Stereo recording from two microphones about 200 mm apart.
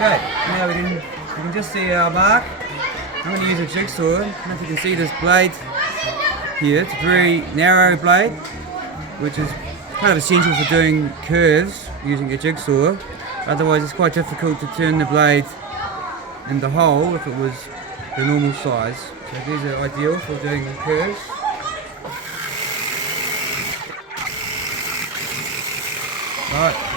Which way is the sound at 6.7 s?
65° right (ahead or behind).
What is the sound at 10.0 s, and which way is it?
Speech, 70° right (ahead or behind).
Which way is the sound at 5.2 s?
70° right (ahead or behind).